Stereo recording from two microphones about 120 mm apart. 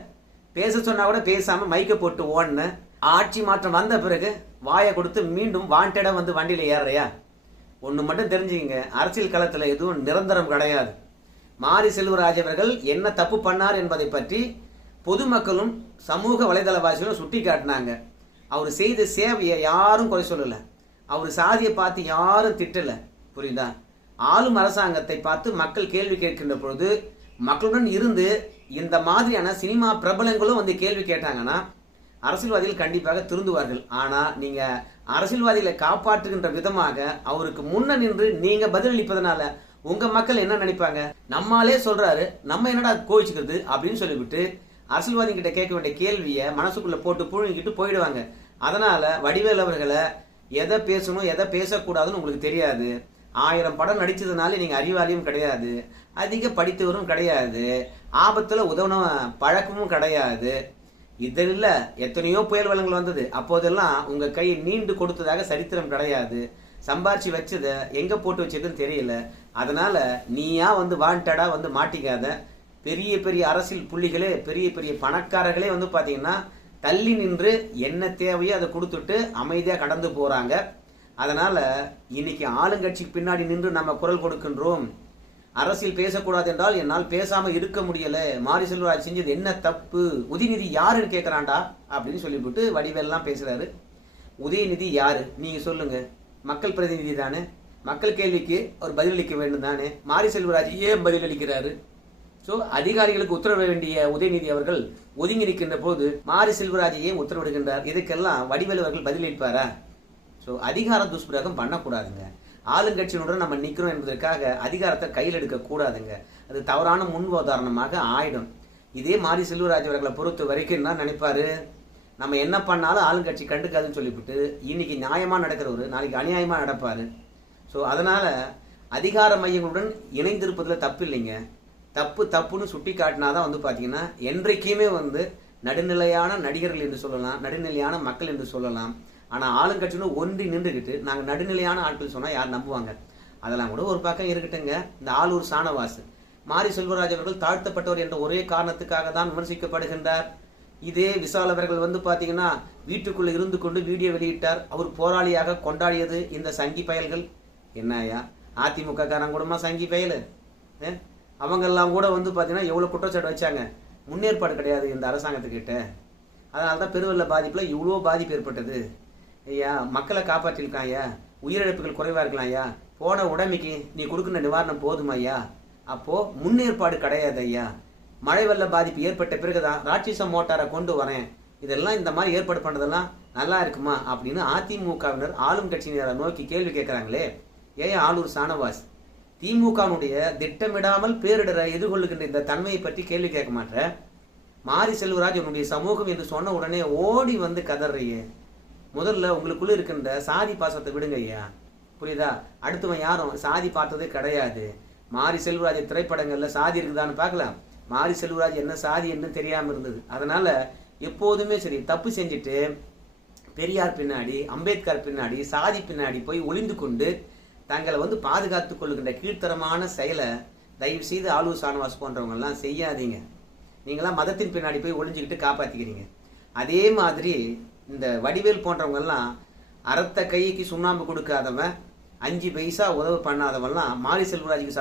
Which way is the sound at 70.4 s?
35° right (ahead or behind).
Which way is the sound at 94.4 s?
30° right (ahead or behind).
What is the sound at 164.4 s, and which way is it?
Speech, 25° right (ahead or behind).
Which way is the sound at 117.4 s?
25° right (ahead or behind).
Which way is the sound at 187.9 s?
25° right (ahead or behind).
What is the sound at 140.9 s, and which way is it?
Speech, 25° right (ahead or behind).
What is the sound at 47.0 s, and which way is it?
Speech, 25° right (ahead or behind).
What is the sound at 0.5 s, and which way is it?
Speech, 25° right (ahead or behind).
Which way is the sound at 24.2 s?
25° right (ahead or behind).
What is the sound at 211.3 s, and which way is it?
Speech, 30° right (ahead or behind).